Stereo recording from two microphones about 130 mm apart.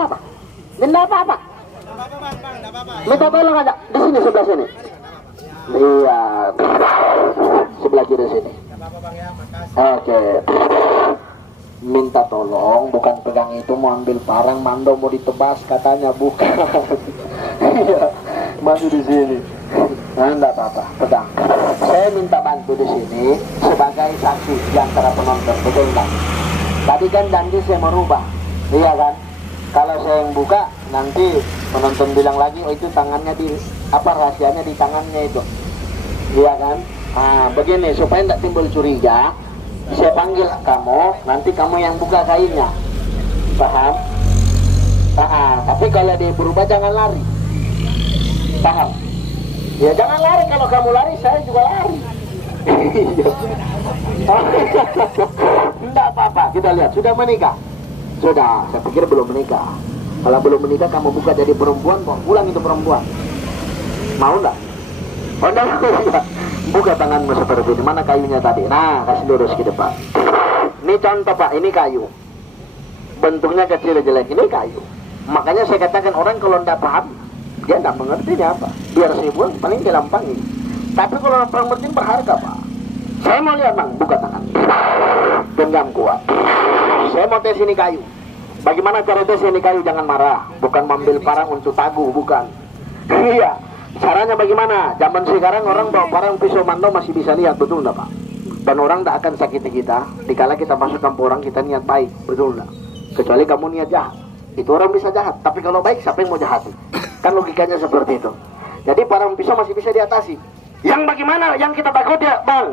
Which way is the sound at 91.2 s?
50° left (ahead or behind).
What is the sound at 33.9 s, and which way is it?
Speech, 35° left (ahead or behind).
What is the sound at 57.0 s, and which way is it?
Speech, 70° left (ahead or behind).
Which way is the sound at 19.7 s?
25° left (ahead or behind).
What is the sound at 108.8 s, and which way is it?
A man's voice, 65° left (ahead or behind).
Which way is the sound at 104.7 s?
65° left (ahead or behind).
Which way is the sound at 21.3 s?
35° left (ahead or behind).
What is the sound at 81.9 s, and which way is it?
Speech, 60° left (ahead or behind).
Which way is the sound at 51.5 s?
60° left (ahead or behind).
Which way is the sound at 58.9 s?
65° left (ahead or behind).